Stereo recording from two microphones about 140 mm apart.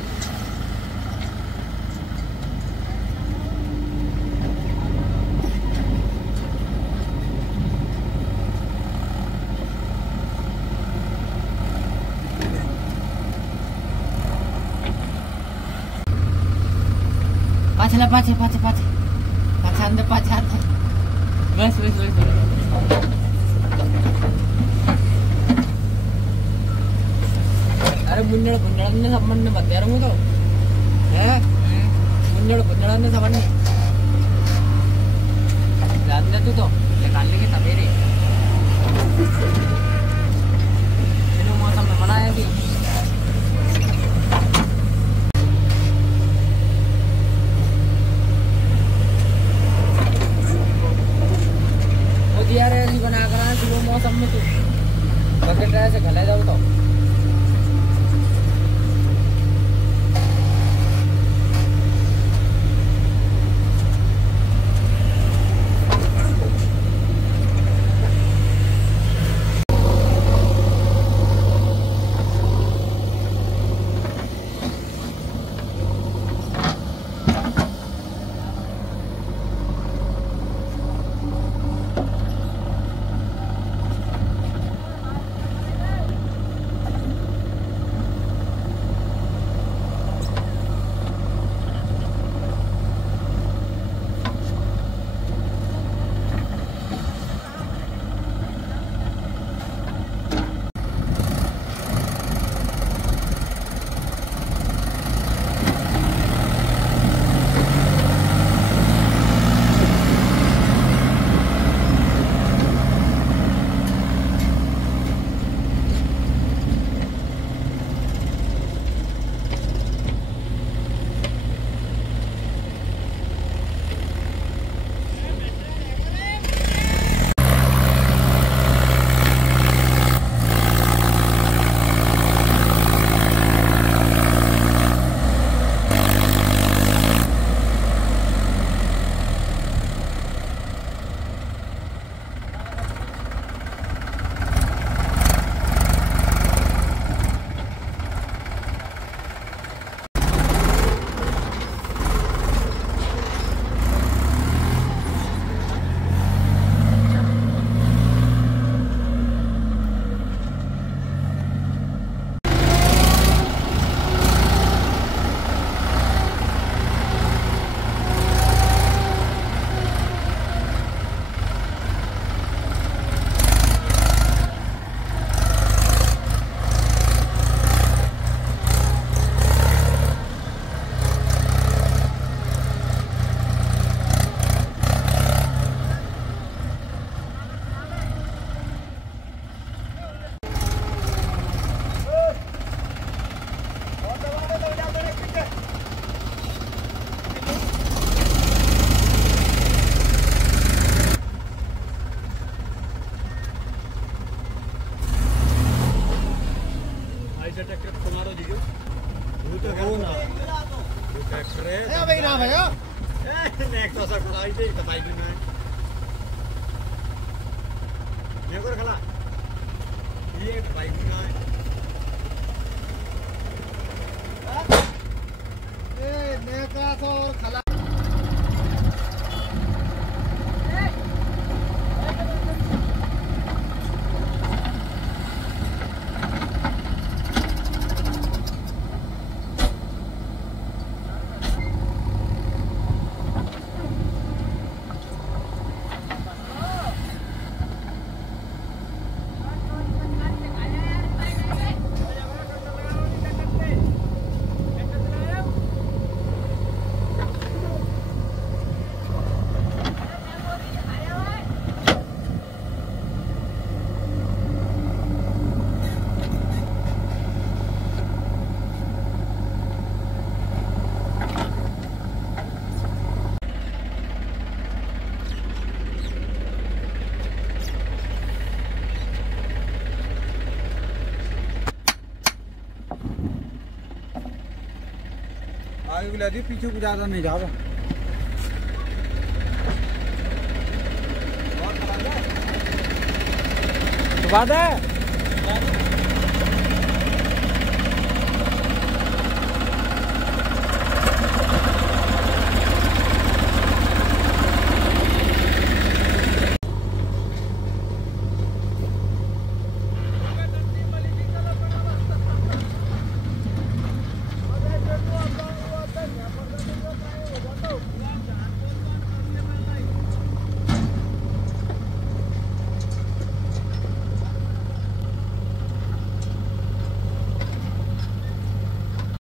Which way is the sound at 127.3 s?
10° right (ahead or behind).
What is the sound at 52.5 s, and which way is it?
Vehicle, 80° right.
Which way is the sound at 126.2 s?
75° left (ahead or behind).